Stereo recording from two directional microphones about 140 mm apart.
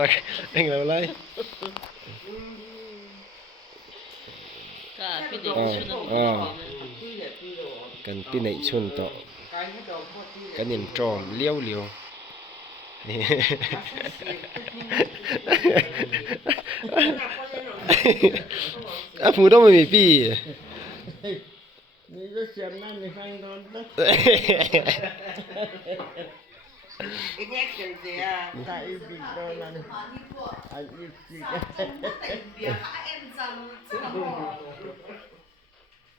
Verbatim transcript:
anh làm lại cần pin này xuân to cái niềm tròn liêu liêu à phụ đâu mà bị pi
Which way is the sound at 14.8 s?
5° right (ahead or behind).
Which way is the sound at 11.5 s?
10° right (ahead or behind).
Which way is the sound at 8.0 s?
60° right (ahead or behind).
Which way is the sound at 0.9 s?
50° right (ahead or behind).